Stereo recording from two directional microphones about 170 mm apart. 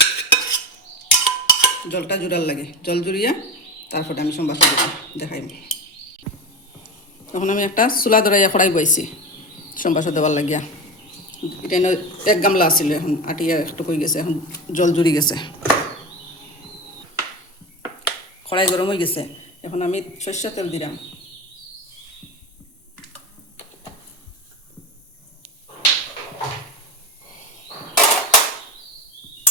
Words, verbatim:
জলটা জোড়ার লাগে, জল জুড়িয়া তারপরে আমি সম্বাসা দেব দেখাইব। তখন আমি একটা চুলা ধরাইয়া কড়াই বইছি সম্বাসা দেওয়ার লাগিয়া। এটা এক গামলা আছিল, এখন আটিয়া একটু কই গেছে, এখন জল জুড়ি গেছে, কড়াই গরম হয়ে গেছে। এখন আমি সরষের তেল দিলাম,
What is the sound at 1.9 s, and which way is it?
Speech, 80° left.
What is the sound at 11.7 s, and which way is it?
Speech, 50° left (ahead or behind).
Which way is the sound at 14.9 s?
25° left (ahead or behind).